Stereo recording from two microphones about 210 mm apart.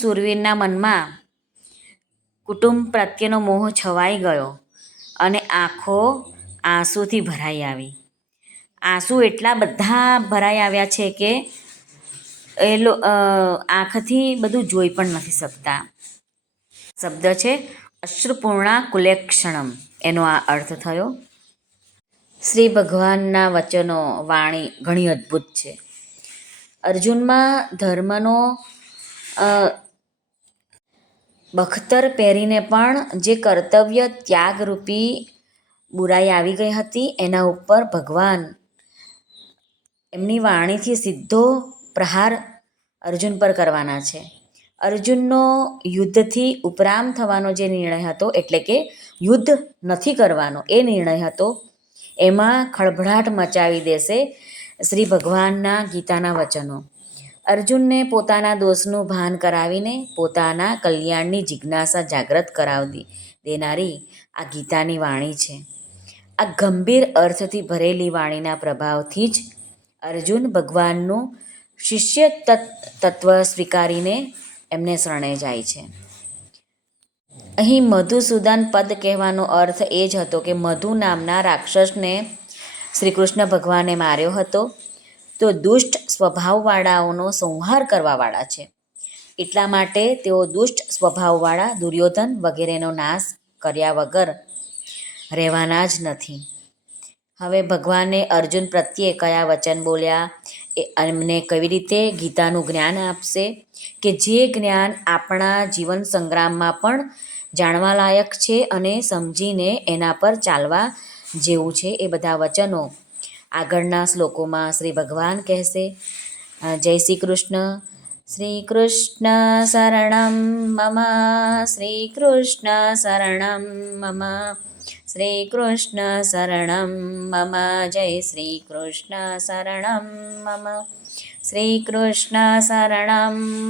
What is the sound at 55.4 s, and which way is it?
Speech, 40° right (ahead or behind).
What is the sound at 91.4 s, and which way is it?
Speech, 40° right (ahead or behind).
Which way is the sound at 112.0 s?
40° right (ahead or behind).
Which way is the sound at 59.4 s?
40° right (ahead or behind).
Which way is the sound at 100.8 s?
40° right (ahead or behind).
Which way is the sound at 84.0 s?
40° right (ahead or behind).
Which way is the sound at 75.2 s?
40° right (ahead or behind).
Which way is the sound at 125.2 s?
40° right (ahead or behind).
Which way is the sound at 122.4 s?
40° right (ahead or behind).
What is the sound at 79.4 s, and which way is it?
A woman's voice, 40° right (ahead or behind).